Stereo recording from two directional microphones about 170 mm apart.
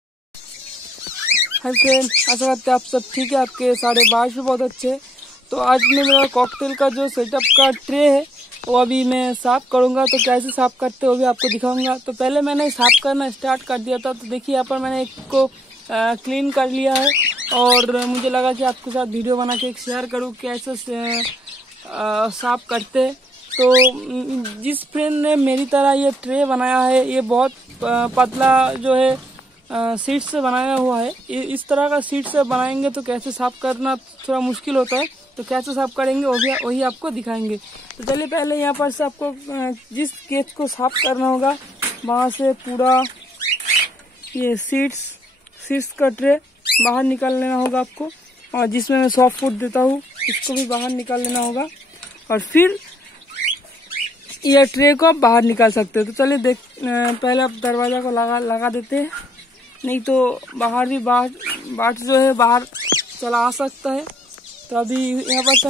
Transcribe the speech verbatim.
Hi friend, आशा करते हैं आप सब ठीक है। आपके सारे बारिश भी बहुत अच्छे। तो आज मैं मेरा कॉकटेल का जो सेटअप का ट्रे है वो अभी मैं साफ़ करूँगा। तो कैसे साफ़ करते हो वो भी आपको दिखाऊंगा। तो पहले मैंने साफ़ करना स्टार्ट कर दिया था। तो देखिए यहाँ पर मैंने एक को आ, क्लीन कर लिया है और मुझे लगा कि आपके साथ वीडियो बना के एक शेयर करूँ कैसे साफ़ करते। तो जिस फ्रेंड ने मेरी तरह ये ट्रे बनाया है, ये बहुत पतला जो है सीट से बनाया हुआ है। इस तरह का सीट से बनाएंगे तो कैसे साफ करना थोड़ा मुश्किल होता है। तो कैसे साफ करेंगे वो भी वही आपको दिखाएंगे। तो चलिए पहले यहाँ पर से आपको जिस केज को साफ करना होगा वहाँ से पूरा ये सीट्स सीट्स का ट्रे बाहर निकाल लेना होगा आपको। और जिसमें मैं सॉफ्ट फूड देता हूँ इसको भी बाहर निकाल लेना होगा और फिर ये ट्रे को आप बाहर निकाल सकते हो। तो चलिए देख पहले आप दरवाजा को लगा लगा देते हैं, नहीं तो बाहर भी बाट बाट जो है बाहर चला आ सकता है। तो अभी यहाँ पर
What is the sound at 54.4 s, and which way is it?
Speech, 20° left (ahead or behind).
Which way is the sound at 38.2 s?
20° left (ahead or behind).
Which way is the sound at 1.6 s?
10° left (ahead or behind).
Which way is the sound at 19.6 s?
5° right (ahead or behind).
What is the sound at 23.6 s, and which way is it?
Speech, 20° right (ahead or behind).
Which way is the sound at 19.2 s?
25° right (ahead or behind).